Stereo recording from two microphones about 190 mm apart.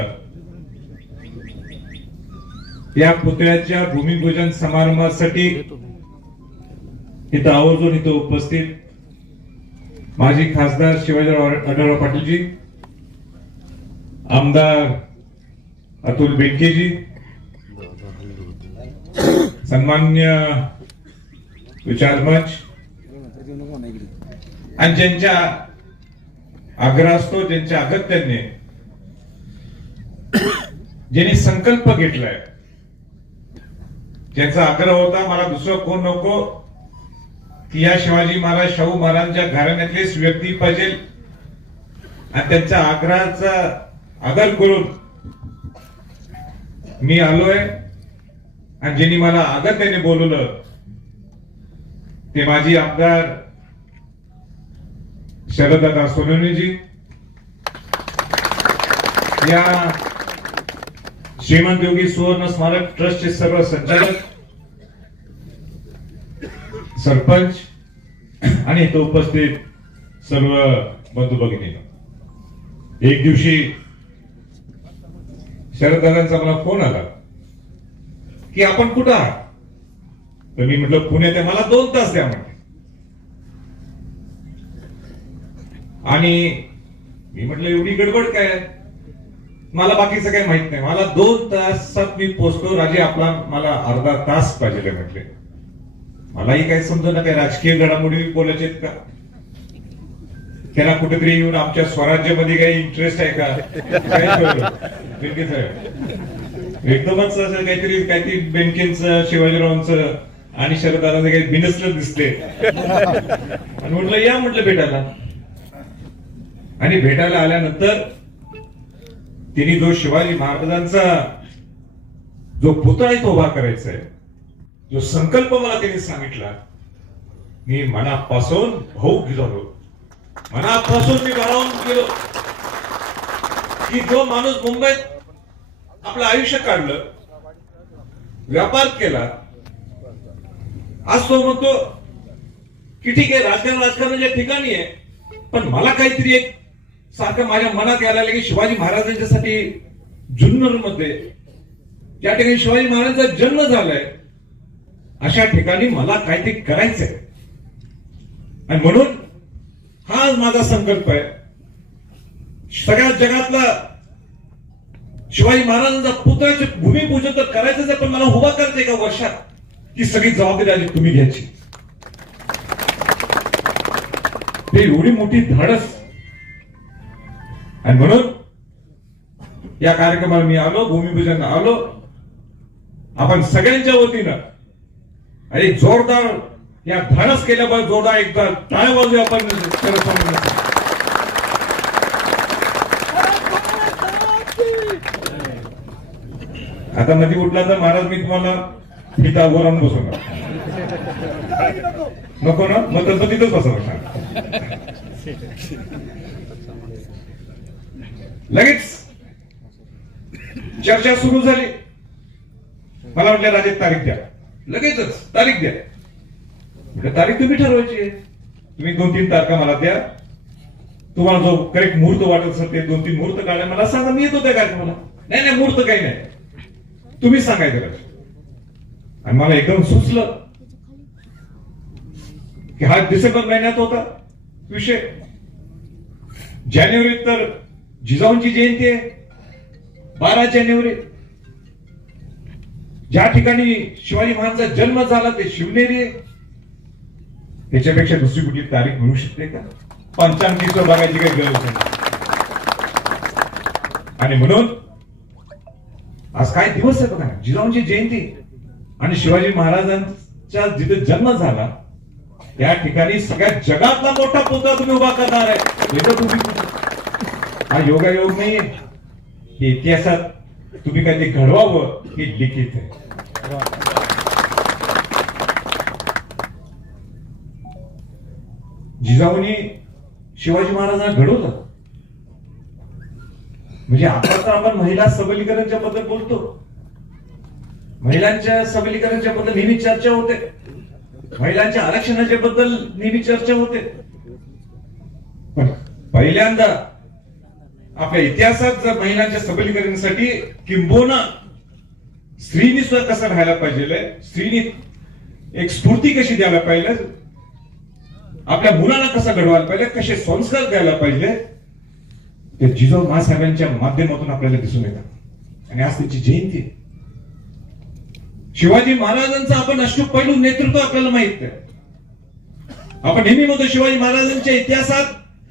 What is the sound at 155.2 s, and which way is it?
A man's voice, 60° left (ahead or behind).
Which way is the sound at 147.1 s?
60° left (ahead or behind).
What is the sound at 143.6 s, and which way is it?
A man's voice, 60° left (ahead or behind).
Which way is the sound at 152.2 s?
60° left (ahead or behind).